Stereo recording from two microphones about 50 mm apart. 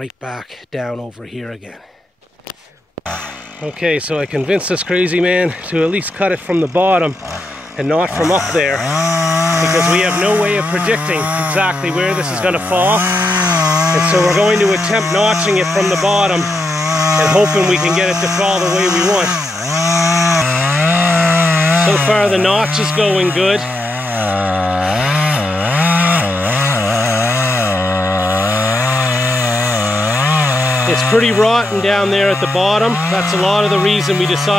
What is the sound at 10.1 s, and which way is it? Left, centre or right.
Speech, right.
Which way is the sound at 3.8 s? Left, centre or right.
Centre.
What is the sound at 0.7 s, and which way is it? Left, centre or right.
Speech, centre.